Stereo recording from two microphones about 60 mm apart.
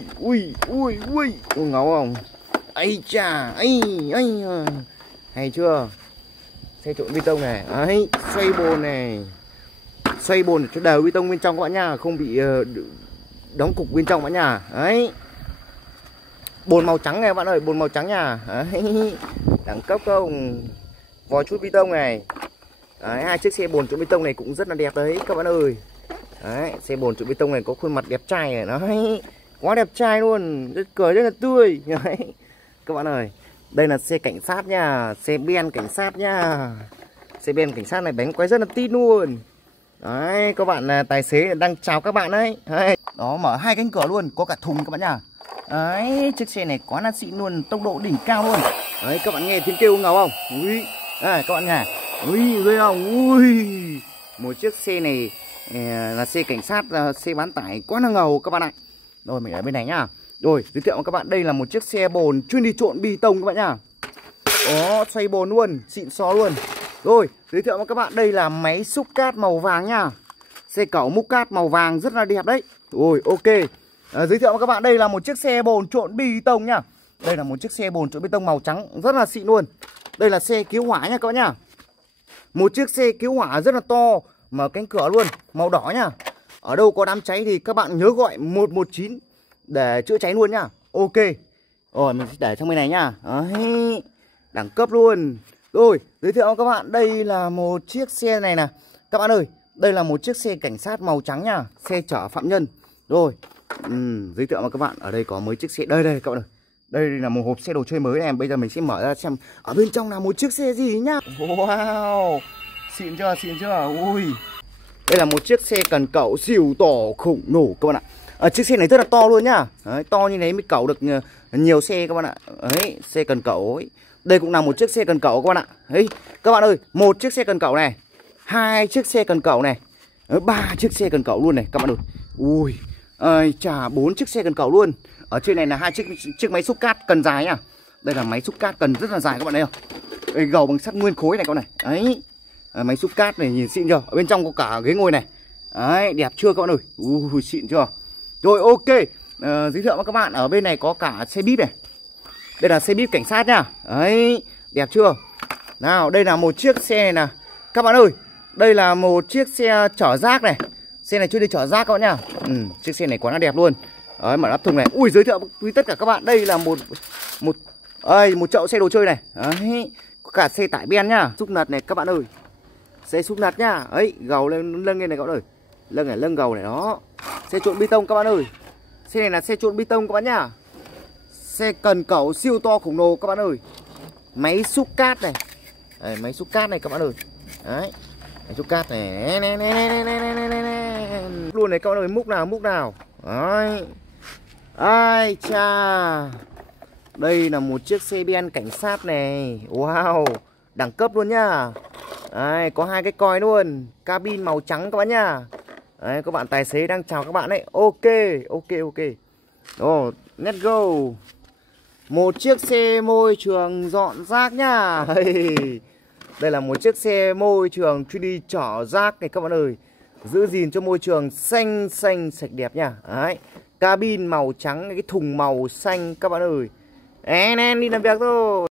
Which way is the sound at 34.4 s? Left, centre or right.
Left.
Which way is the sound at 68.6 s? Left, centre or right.
Left.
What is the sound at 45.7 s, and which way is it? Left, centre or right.
Speech, left.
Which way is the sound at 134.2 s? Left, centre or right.
Centre.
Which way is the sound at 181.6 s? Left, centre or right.
Left.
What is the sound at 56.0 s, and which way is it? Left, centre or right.
Speech, left.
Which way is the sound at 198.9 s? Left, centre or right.
Left.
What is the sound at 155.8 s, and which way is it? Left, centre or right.
Speech, left.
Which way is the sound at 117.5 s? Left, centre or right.
Left.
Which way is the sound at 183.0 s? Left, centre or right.
Left.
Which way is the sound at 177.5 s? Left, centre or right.
Left.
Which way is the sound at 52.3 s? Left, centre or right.
Left.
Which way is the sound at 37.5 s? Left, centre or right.
Left.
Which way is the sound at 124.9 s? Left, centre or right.
Left.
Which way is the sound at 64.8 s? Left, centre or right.
Centre.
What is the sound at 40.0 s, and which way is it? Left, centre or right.
Speech, left.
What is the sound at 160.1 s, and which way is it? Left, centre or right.
Speech, left.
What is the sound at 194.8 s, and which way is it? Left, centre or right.
Speech, left.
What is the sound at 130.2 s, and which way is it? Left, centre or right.
Speech, left.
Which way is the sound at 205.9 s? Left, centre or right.
Left.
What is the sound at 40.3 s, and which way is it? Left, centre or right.
Speech, left.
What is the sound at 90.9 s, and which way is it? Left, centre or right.
Speech, left.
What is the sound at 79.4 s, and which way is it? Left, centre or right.
Speech, left.